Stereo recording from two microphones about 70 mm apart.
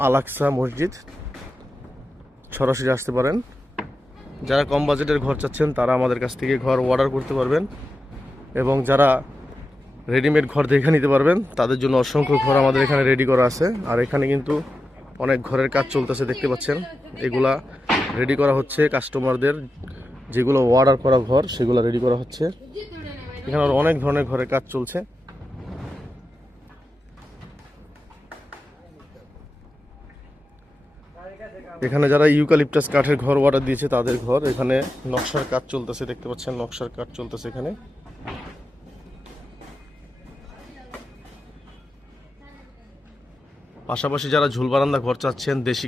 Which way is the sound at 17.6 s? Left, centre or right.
Centre.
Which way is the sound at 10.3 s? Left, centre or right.
Centre.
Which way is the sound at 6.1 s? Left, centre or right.
Centre.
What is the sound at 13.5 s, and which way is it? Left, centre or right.
Speech, right.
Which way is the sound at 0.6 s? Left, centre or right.
Right.